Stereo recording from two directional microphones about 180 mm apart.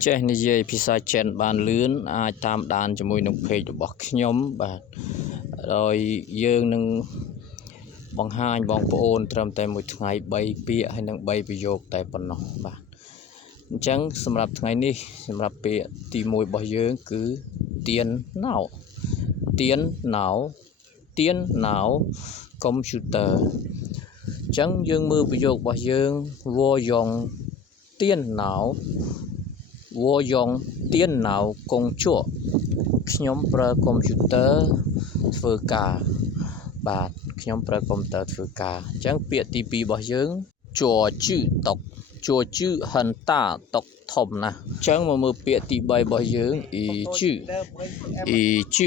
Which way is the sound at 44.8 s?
40° left (ahead or behind).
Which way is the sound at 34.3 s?
35° left (ahead or behind).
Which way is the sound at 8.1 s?
40° left (ahead or behind).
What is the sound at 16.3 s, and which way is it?
Speech, 35° left (ahead or behind).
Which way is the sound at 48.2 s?
50° left (ahead or behind).